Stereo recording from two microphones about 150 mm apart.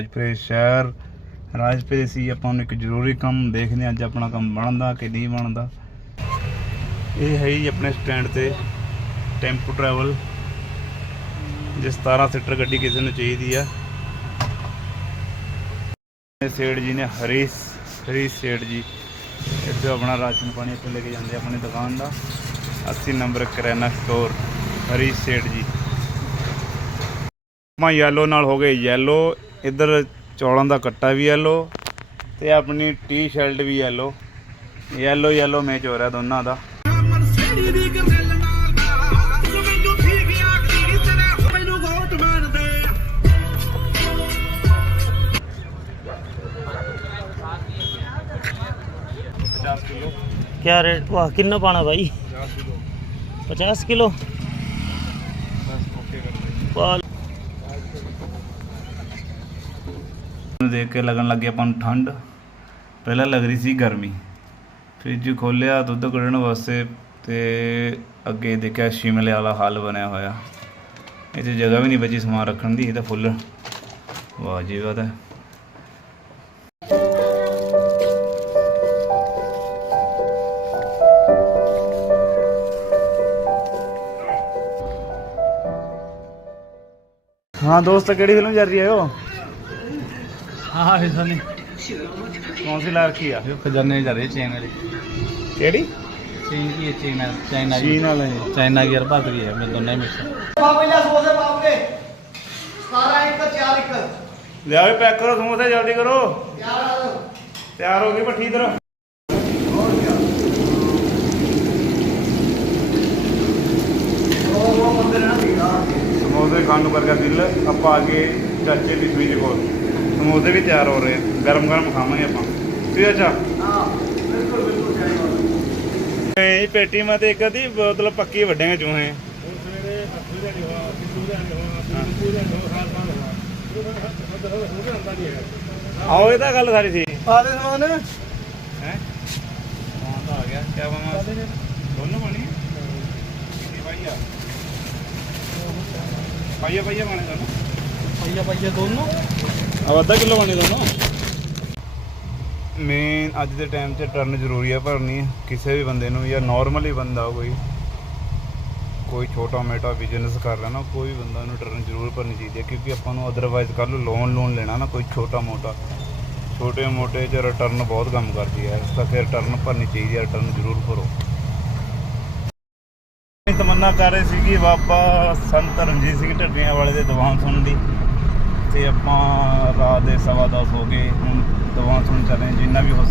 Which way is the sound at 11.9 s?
5° left (ahead or behind).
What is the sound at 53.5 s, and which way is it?
Speech, 60° left (ahead or behind).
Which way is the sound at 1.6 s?
10° left (ahead or behind).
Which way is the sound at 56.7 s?
10° left (ahead or behind).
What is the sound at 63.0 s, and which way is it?
Speech, 5° right (ahead or behind).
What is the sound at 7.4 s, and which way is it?
Speech, 5° left (ahead or behind).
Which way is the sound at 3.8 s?
25° right (ahead or behind).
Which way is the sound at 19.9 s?
5° left (ahead or behind).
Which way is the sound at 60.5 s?
10° right (ahead or behind).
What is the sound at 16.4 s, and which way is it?
Speech, 10° left (ahead or behind).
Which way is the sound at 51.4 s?
35° left (ahead or behind).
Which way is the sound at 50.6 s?
15° left (ahead or behind).